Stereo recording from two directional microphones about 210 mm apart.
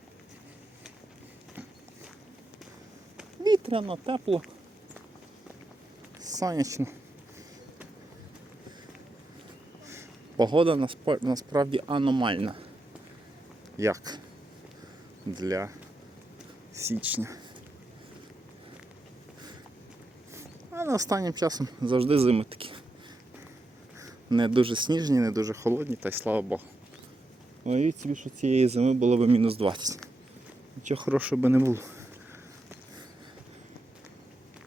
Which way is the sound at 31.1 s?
5° right (ahead or behind).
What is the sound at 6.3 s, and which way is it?
Speech, 15° right (ahead or behind).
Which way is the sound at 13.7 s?
15° right (ahead or behind).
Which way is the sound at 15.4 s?
15° right (ahead or behind).